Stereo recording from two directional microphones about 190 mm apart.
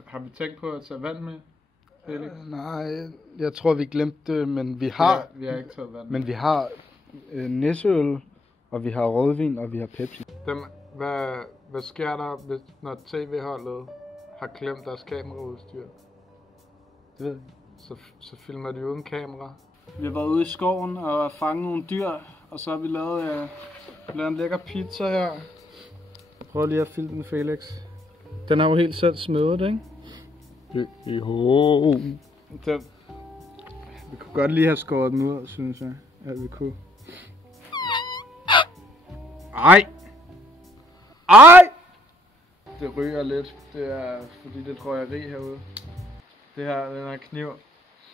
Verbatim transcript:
Har vi tænkt på at tage vand med, Felix? Uh, nej, jeg tror vi glemte det, men vi har, ja, vi har ikke taget vand med. Men vi har uh, næsseøl, og vi har rødvin, og vi har Pepsi. Dem, hvad, hvad sker der, hvis, når T V-holdet har glemt deres kameraudstyr? Det ved jeg. Så, så filmer de uden kamera. Vi har været ude i skoven og fanget nogle dyr, og så har vi lavet, øh, lavet en lækker pizza her. Prøv lige at filme den, Felix. Den har jo helt selv smedet, ikke? Jo. Den. Vi kunne godt lige have skåret den ud, synes jeg. Ja, vi kunne. Ej! Ej! Det ryger lidt. Det er fordi det er drøjeri herude. Det her, den her kniv.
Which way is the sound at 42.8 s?
Centre (ahead or behind).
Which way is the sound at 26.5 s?
15° right (ahead or behind).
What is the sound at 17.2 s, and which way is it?
Speech, centre (ahead or behind).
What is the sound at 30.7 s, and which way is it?
Speech, 25° left (ahead or behind).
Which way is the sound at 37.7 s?
25° left (ahead or behind).